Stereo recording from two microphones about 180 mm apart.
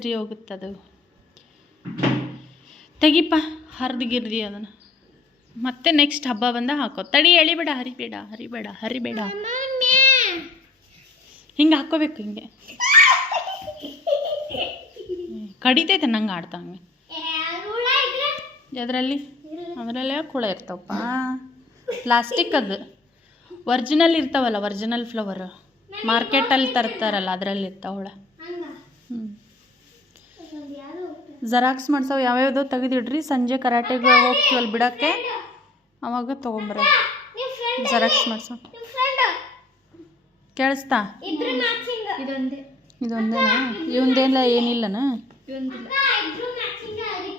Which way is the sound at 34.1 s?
10° right (ahead or behind).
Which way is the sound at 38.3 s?
15° right (ahead or behind).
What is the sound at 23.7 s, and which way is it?
A woman's voice, 5° right (ahead or behind).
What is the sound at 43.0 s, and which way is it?
A woman's voice, 20° right (ahead or behind).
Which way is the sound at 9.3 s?
40° right (ahead or behind).